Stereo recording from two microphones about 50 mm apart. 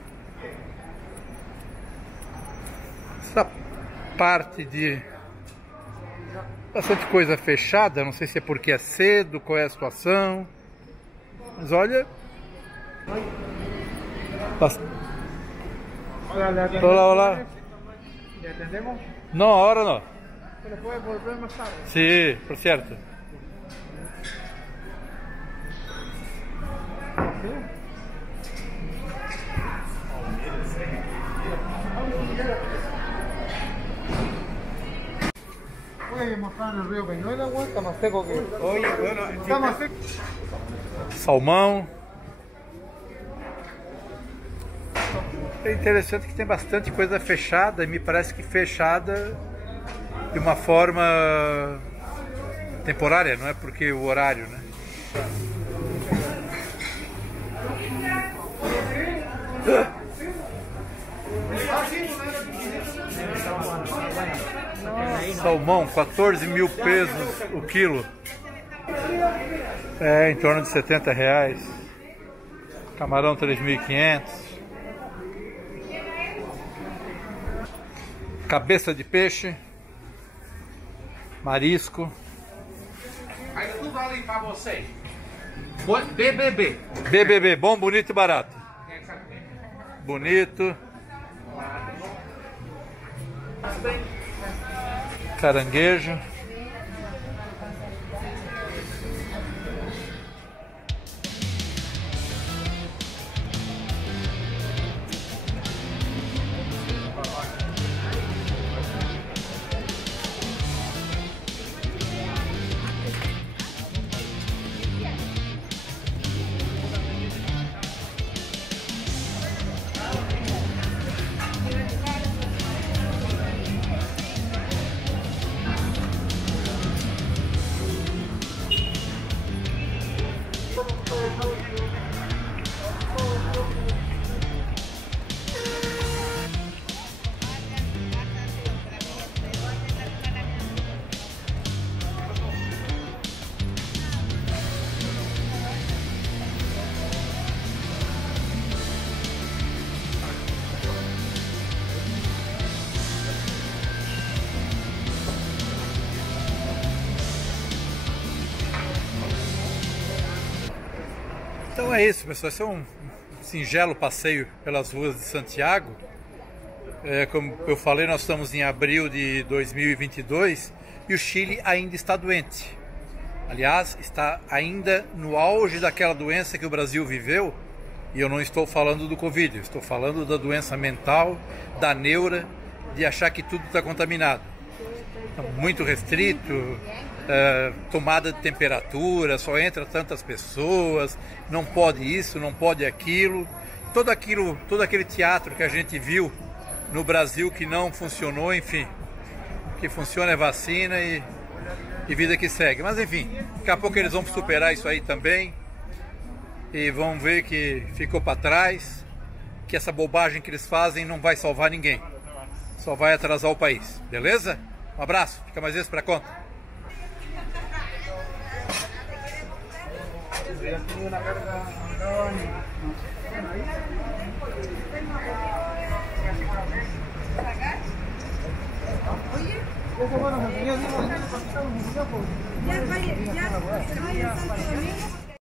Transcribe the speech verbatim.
Essa parte de bastante coisa fechada, não sei se é porque é cedo, qual é a situação, mas olha, bast... olá, olá, ¿le atendemos? No, ahora no. ¿Pero puede volver más tarde? Sí, por cierto. Puede mostrar el río Peñuela, güey, está más seco que... Oye, bueno, está más seco. Salmão. É interessante que tem bastante coisa fechada, e me parece que fechada de uma forma temporária, não é porque o horário, né? Salmão, quatorze mil pesos o quilo. É, em torno de setenta reais. Camarão, três mil e quinhentos. Cabeça de peixe. Marisco. Aí tudo ali pra você. B B B. B B B, bom, bonito e barato. Bonito. Caranguejo. Então é isso, pessoal, esse é um singelo passeio pelas ruas de Santiago. É, como eu falei, nós estamos em abril de dois mil e vinte e dois e o Chile ainda está doente. Aliás, está ainda no auge daquela doença que o Brasil viveu, e eu não estou falando do Covid, eu estou falando da doença mental, da neura, de achar que tudo está contaminado. Então, muito restrito, é, tomada de temperatura, só entra tantas pessoas, não pode isso, não pode aquilo. Todo aquilo, todo aquele teatro que a gente viu no Brasil que não funcionou, enfim. O que funciona é vacina e, e vida que segue. Mas enfim, daqui a pouco eles vão superar isso aí também. E vão ver que ficou para trás, que essa bobagem que eles fazem não vai salvar ninguém. Só vai atrasar o país, beleza? Um abraço, fica mais vezes para conta.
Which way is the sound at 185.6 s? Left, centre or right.
Centre.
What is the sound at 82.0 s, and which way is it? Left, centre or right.
A man's voice, left.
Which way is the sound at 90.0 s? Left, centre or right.
Centre.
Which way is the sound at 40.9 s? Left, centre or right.
Centre.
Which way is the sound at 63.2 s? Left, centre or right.
Centre.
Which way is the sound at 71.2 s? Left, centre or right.
Left.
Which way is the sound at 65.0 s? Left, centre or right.
Centre.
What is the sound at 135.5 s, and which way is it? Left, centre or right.
Music, centre.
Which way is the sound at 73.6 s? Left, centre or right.
Left.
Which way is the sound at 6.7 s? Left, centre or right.
Centre.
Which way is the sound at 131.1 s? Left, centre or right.
Centre.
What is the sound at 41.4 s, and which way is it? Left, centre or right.
Speech, centre.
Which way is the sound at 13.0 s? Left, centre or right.
Centre.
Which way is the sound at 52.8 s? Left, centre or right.
Centre.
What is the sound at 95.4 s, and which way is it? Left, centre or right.
A man's voice, centre.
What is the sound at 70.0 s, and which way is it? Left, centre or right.
Speech, left.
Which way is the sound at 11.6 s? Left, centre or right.
Left.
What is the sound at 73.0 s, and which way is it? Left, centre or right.
A man's voice, left.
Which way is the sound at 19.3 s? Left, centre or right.
Left.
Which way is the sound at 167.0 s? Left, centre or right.
Centre.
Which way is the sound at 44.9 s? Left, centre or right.
Centre.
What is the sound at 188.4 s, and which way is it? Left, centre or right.
Speech, centre.